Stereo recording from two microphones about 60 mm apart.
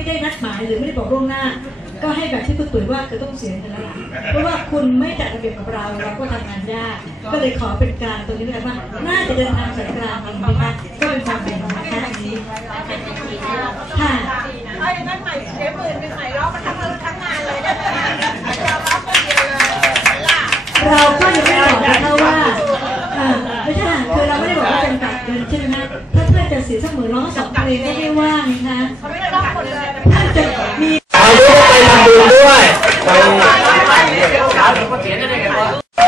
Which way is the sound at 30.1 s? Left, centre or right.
Centre.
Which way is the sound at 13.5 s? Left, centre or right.
Centre.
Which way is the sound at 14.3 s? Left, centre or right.
Right.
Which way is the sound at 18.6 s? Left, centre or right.
Centre.